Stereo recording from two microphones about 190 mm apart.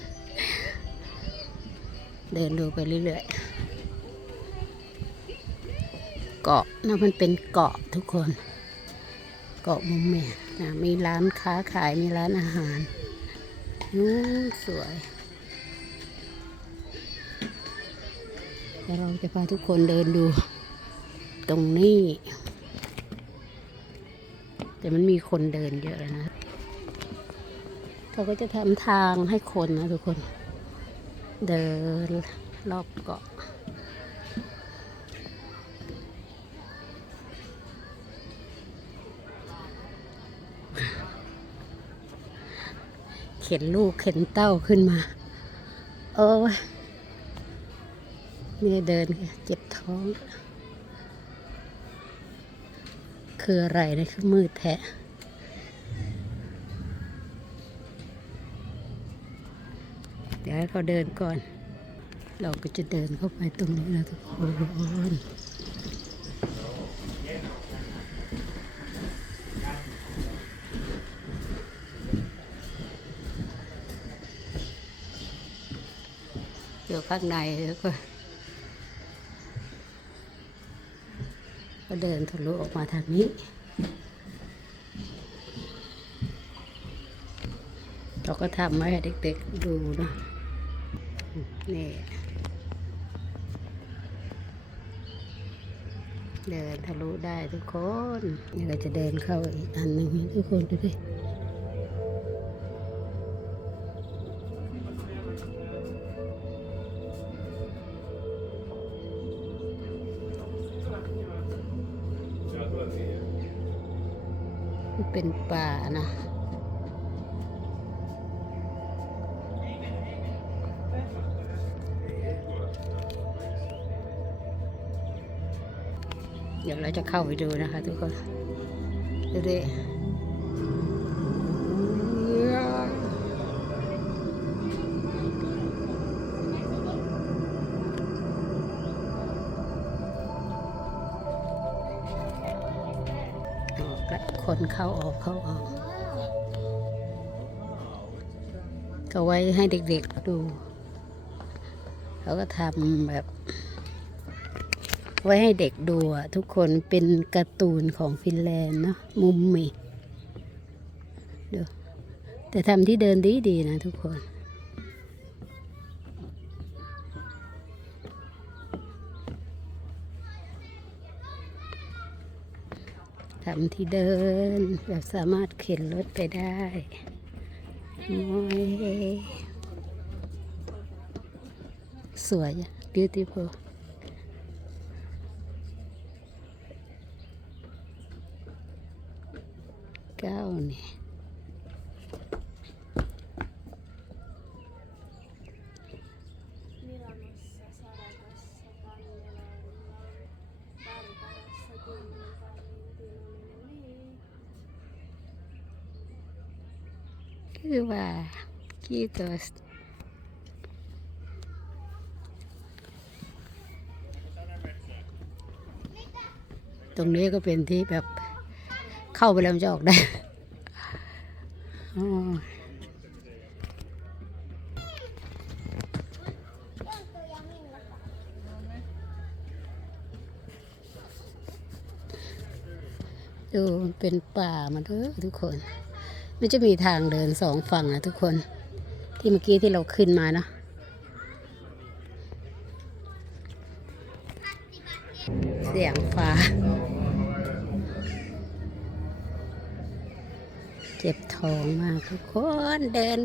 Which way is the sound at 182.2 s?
20° right (ahead or behind).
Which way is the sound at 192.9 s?
30° left (ahead or behind).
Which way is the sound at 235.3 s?
5° left (ahead or behind).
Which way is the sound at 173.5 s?
10° right (ahead or behind).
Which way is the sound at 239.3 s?
20° right (ahead or behind).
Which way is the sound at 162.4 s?
10° right (ahead or behind).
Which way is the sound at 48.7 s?
15° right (ahead or behind).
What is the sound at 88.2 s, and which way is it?
Speech, 10° right (ahead or behind).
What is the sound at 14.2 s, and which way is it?
Speech, 75° right (ahead or behind).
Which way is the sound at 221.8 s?
5° left (ahead or behind).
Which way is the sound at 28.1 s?
30° right (ahead or behind).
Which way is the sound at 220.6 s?
10° left (ahead or behind).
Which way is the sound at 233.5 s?
25° left (ahead or behind).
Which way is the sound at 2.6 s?
10° left (ahead or behind).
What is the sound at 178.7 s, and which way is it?
Speech, 10° right (ahead or behind).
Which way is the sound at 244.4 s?
50° left (ahead or behind).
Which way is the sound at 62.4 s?
10° right (ahead or behind).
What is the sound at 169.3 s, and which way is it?
Music, 5° left (ahead or behind).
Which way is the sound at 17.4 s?
70° right (ahead or behind).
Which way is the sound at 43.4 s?
10° right (ahead or behind).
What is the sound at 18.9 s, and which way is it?
Speech, 45° right (ahead or behind).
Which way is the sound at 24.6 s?
Centre (ahead or behind).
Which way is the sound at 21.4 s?
25° right (ahead or behind).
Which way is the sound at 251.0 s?
15° right (ahead or behind).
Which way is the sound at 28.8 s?
10° right (ahead or behind).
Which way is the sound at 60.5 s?
5° right (ahead or behind).